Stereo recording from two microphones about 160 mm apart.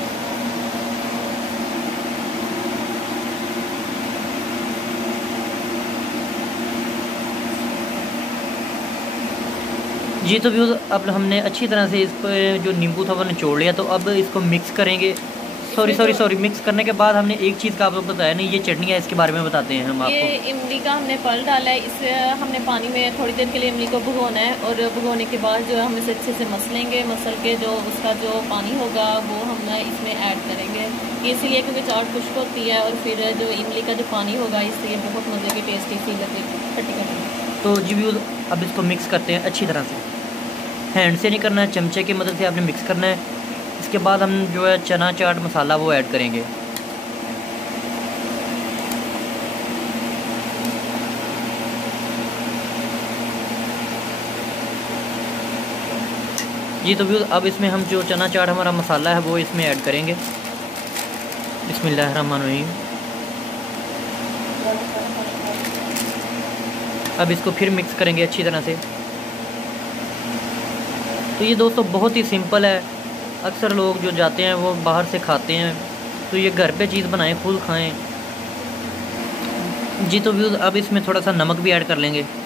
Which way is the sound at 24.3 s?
40° right (ahead or behind).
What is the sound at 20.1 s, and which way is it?
Speech, 40° right (ahead or behind).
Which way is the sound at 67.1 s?
5° right (ahead or behind).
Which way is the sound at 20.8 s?
35° right (ahead or behind).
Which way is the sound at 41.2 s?
Centre (ahead or behind).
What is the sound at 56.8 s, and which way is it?
Speech, 5° right (ahead or behind).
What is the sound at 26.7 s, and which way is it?
Speech, 40° right (ahead or behind).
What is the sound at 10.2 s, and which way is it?
Speech, centre (ahead or behind).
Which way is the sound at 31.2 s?
40° right (ahead or behind).